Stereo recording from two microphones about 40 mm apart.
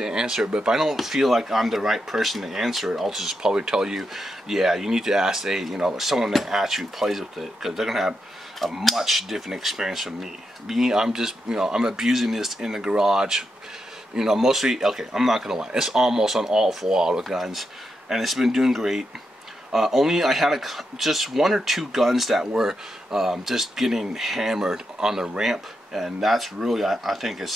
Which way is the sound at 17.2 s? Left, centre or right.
Centre.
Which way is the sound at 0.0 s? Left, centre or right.
Centre.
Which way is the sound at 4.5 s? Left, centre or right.
Centre.